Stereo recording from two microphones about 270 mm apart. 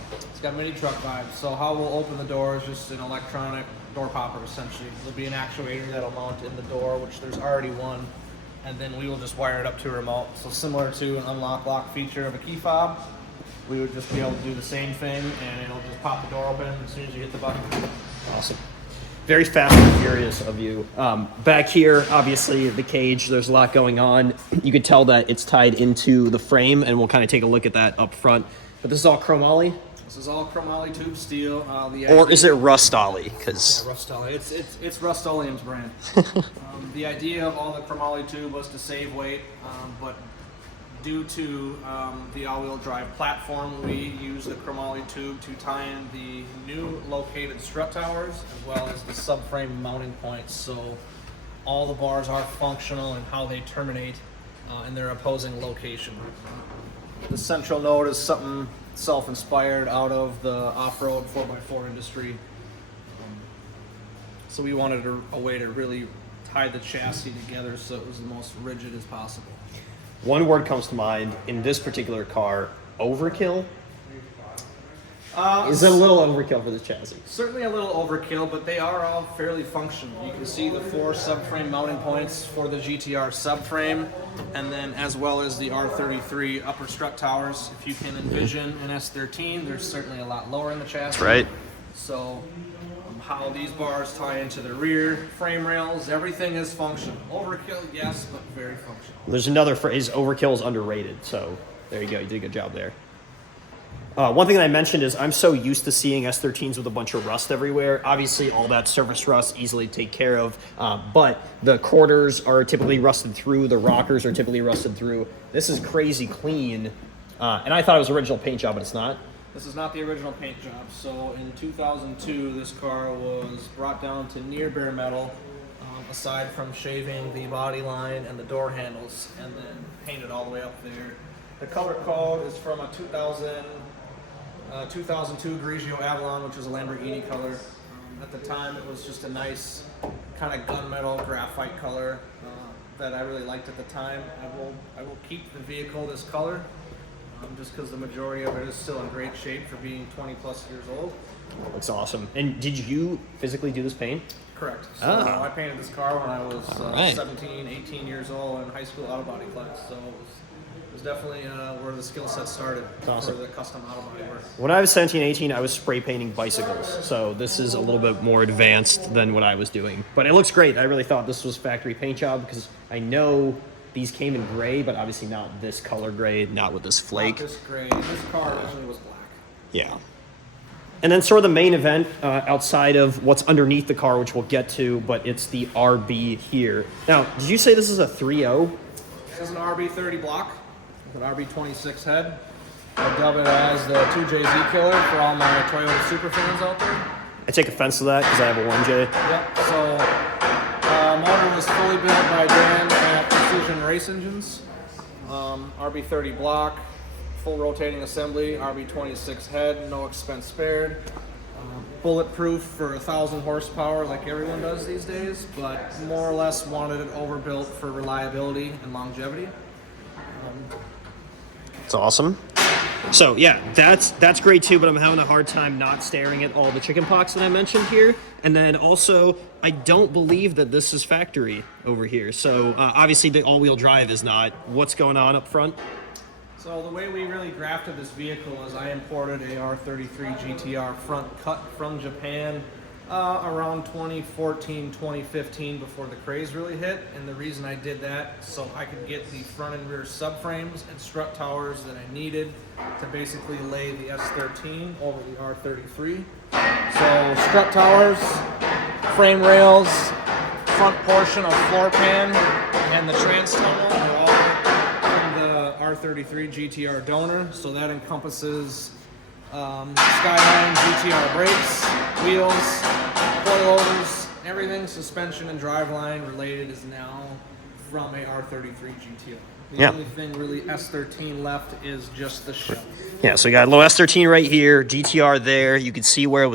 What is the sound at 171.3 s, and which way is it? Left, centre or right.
Speech, centre.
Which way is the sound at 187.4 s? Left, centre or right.
Centre.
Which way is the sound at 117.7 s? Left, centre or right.
Centre.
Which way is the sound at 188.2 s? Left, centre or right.
Right.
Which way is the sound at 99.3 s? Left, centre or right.
Centre.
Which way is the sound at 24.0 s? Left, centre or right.
Right.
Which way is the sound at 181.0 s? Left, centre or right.
Centre.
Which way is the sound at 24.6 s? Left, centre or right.
Right.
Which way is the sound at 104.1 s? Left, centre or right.
Centre.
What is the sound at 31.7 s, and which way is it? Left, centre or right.
Speech, right.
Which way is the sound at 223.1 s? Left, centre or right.
Right.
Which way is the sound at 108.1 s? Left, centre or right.
Right.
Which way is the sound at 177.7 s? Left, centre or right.
Centre.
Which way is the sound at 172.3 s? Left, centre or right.
Right.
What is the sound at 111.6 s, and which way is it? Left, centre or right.
Speech, right.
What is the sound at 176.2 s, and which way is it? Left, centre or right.
Speech, right.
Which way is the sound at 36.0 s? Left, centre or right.
Centre.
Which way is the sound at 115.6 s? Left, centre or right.
Centre.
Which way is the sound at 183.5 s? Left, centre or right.
Right.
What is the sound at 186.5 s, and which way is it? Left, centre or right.
A man's voice, right.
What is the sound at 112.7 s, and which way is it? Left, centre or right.
Speech, centre.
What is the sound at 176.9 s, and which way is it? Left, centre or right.
Speech, centre.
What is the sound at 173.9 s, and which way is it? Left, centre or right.
Speech, centre.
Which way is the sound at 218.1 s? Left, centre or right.
Centre.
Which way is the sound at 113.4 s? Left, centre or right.
Right.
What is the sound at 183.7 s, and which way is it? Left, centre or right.
Speech, centre.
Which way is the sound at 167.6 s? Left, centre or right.
Right.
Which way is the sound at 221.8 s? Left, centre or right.
Centre.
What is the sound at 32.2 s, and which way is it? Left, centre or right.
A man's voice, centre.